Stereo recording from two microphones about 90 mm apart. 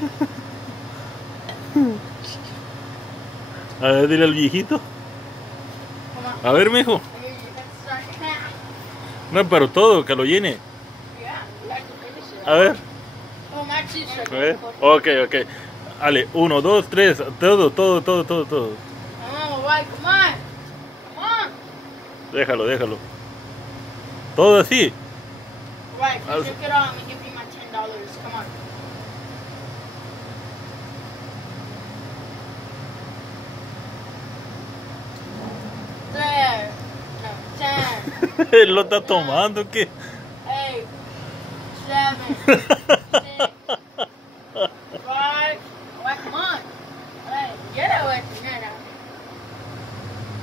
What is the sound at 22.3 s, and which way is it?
Speech, 10° left (ahead or behind).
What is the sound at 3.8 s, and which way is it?
A man's voice, 5° left (ahead or behind).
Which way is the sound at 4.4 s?
15° left (ahead or behind).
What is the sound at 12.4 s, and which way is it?
Speech, 15° right (ahead or behind).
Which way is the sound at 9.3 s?
5° left (ahead or behind).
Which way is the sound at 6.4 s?
15° left (ahead or behind).